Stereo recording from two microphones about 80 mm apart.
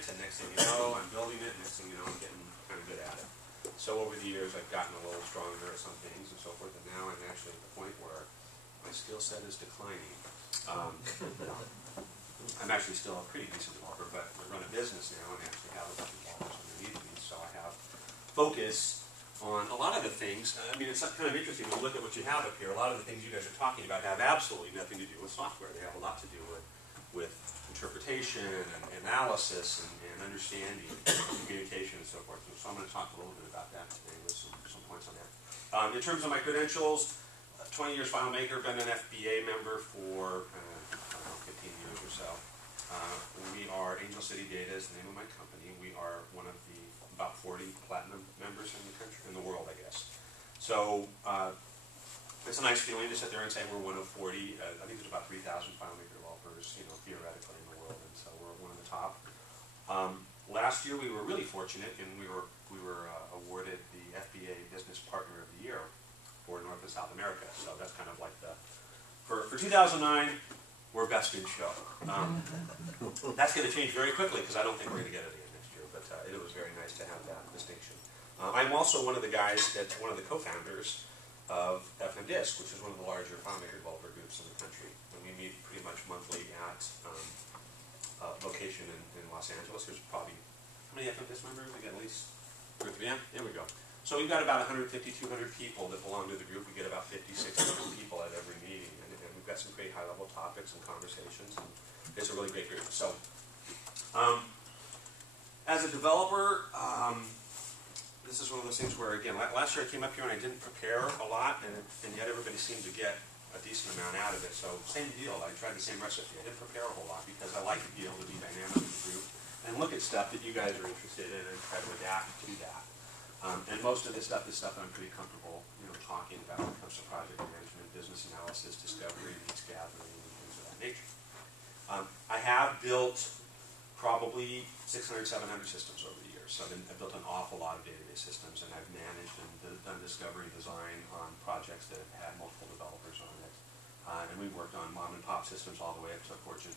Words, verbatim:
And next thing you know, I'm building it, and next thing you know, I'm getting kind of good at it. So over the years, I've gotten a little stronger at some things and so forth, and now I'm actually at the point where my skill set is declining. Um, I'm actually still a pretty decent developer, but I run a business now and actually have a bunch of developers underneath me, so I have focus on a lot of the things. I mean, it's kind of interesting when you look at what you have up here. A lot of the things you guys are talking about have absolutely nothing to do with software. They have a lot to do with, with interpretation and analysis and, and understanding and communication and so forth. So I'm going to talk a little bit about that today with some, some points on that. Um, in terms of my credentials, uh, twenty years FileMaker, been an F B A member for uh, I don't know, fifteen years or so. Uh, we are Angel City Data is the name of my company. We are one of the about forty platinum members in the country, in the world, I guess. So uh, it's a nice feeling to sit there and say we're one of forty. Uh, I think there's about three thousand FileMaker developers, you know, theoretically in the world, and so we're one of the top. Um, last year we were really fortunate, and we were we were uh, awarded the F B A Business Partner of the Year for North and South America. So that's kind of like the for for two thousand nine. We're best in show. Um, that's going to change very quickly because I don't think we're going to get it again next year. But uh, it was very nice to have that distinction. Uh, I'm also one of the guys that's one of the co-founders of F M Disc, which is one of the larger FileMaker developer groups in the country. And we meet pretty much monthly at um, a location in, in Los Angeles. There's probably, how many F M Disc members? We got at least two or three. Yeah, there we go. So we've got about one hundred fifty, two hundred people that belong to the group. We get about fifty, sixty people at every meeting. And, and we've got some pretty high-level topics and conversations. And it's a really great group. So um, as a developer, um, this is one of those things where, again, last year I came up here and I didn't prepare a lot, and, and yet everybody seemed to get a decent amount out of it. So same deal. I tried the same recipe. I didn't prepare a whole lot because I like to be able to be dynamic in the group and look at stuff that you guys are interested in and try to adapt to that. Um, and most of this stuff is stuff I'm pretty comfortable, you know, talking about when it comes to project management, business analysis, discovery, needs gathering, and things of that nature. Um, I have built probably six hundred, seven hundred systems over the years. So I've, been, I've built an awful lot of database systems, and I've managed and done discovery and design on projects that have had multiple developers on it. Uh, and we've worked on mom and pop systems all the way up to Fortune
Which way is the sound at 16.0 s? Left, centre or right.
Centre.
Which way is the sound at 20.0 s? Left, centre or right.
Centre.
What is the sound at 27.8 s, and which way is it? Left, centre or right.
Speech, centre.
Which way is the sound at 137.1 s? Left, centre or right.
Centre.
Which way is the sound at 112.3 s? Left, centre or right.
Centre.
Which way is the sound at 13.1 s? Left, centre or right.
Left.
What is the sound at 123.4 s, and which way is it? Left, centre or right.
Speech, centre.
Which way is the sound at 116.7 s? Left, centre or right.
Centre.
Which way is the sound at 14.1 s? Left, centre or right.
Centre.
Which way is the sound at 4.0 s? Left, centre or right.
Centre.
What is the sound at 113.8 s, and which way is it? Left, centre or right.
Speech, centre.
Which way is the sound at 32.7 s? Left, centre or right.
Centre.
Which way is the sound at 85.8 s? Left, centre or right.
Centre.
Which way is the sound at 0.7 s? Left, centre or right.
Centre.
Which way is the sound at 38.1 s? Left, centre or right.
Centre.